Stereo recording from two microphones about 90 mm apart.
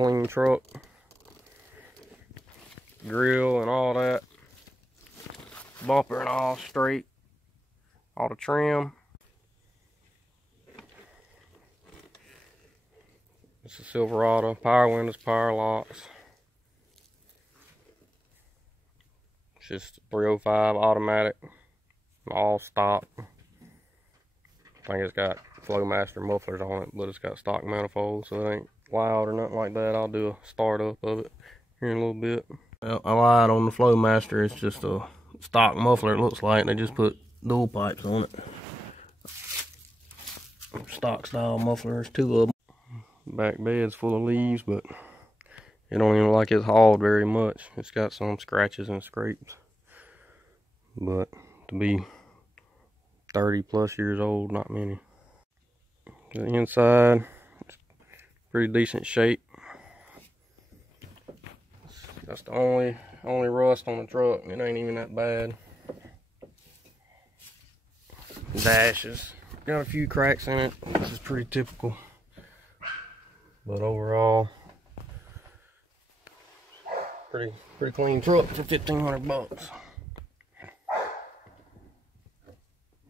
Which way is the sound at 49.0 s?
25° right (ahead or behind).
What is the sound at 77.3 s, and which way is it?
Speech, 75° right (ahead or behind).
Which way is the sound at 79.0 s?
15° right (ahead or behind).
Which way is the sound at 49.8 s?
15° right (ahead or behind).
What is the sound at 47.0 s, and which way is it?
Speech, 15° right (ahead or behind).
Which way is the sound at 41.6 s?
5° left (ahead or behind).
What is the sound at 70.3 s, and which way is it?
Speech, 40° right (ahead or behind).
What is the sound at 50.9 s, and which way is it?
Speech, 30° right (ahead or behind).